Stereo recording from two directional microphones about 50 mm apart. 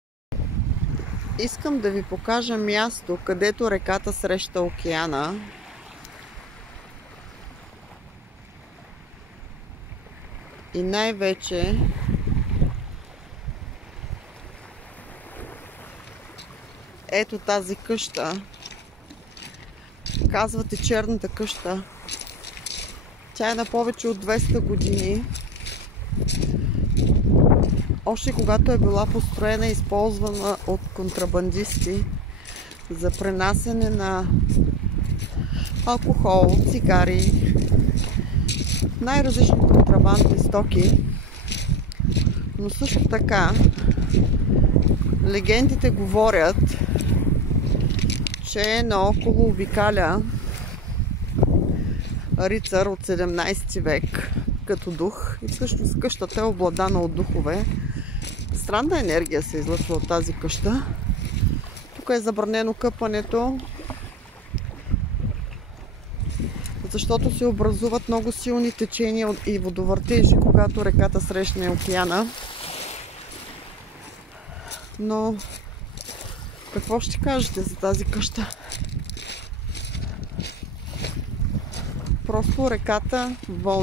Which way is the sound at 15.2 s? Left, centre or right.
Left.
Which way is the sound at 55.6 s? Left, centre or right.
Right.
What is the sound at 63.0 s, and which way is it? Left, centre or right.
Speech, centre.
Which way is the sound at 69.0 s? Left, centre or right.
Centre.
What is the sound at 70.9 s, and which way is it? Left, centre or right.
Speech, centre.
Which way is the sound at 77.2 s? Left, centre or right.
Centre.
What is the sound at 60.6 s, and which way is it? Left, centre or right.
Speech, right.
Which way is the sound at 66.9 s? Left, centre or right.
Centre.